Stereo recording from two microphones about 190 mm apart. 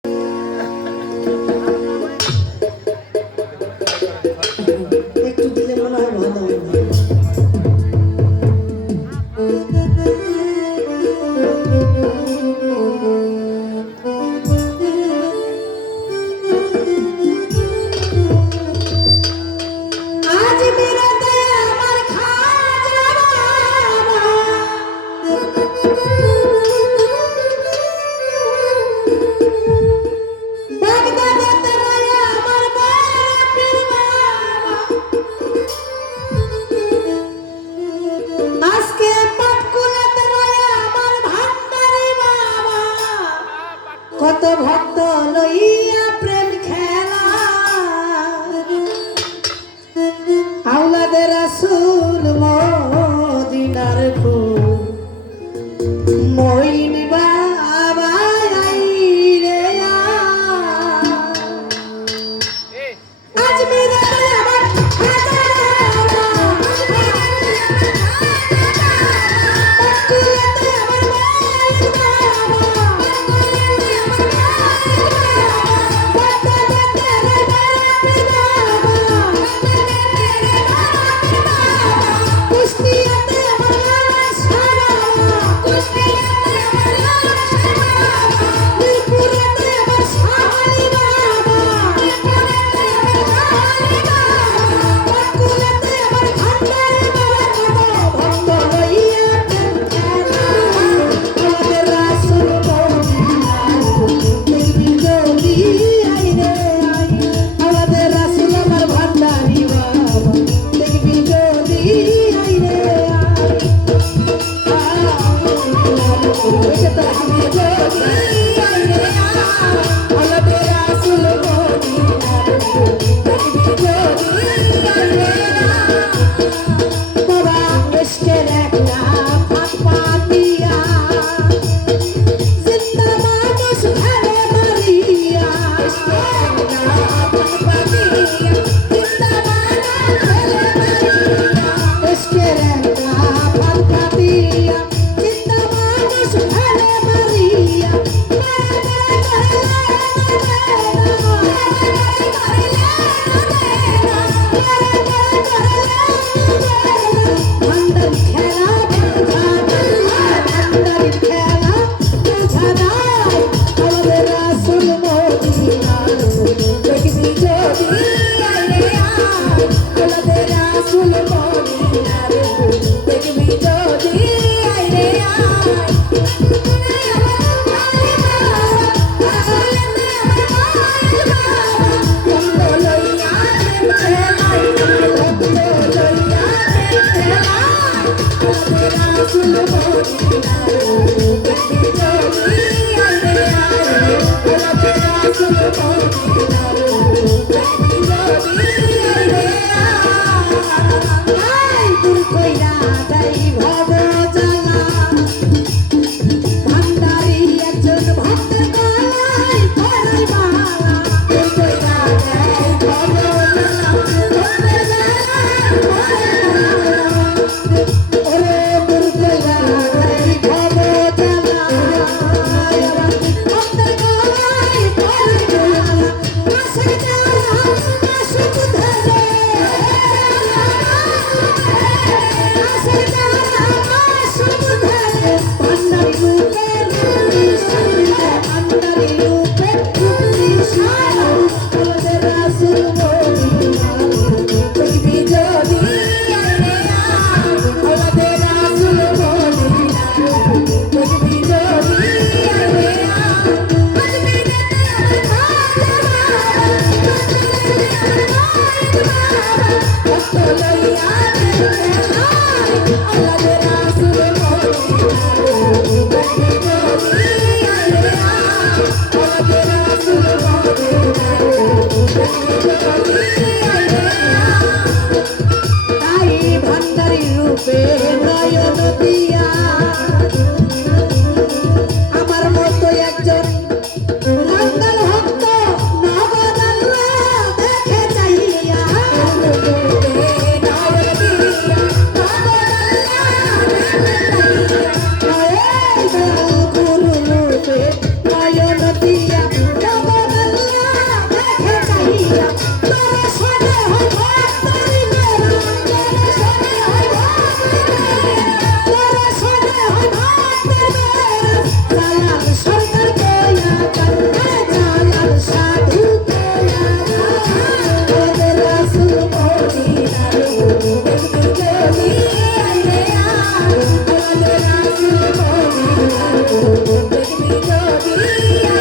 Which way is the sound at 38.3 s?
50° left (ahead or behind).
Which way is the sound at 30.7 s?
50° left (ahead or behind).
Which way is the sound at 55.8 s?
50° left (ahead or behind).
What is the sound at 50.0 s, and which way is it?
Music, 55° left (ahead or behind).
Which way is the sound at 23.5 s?
50° left (ahead or behind).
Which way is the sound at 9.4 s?
50° left (ahead or behind).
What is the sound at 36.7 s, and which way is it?
Music, 50° left (ahead or behind).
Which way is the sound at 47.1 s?
50° left (ahead or behind).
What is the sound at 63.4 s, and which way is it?
Music, 50° left (ahead or behind).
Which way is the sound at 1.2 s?
50° left (ahead or behind).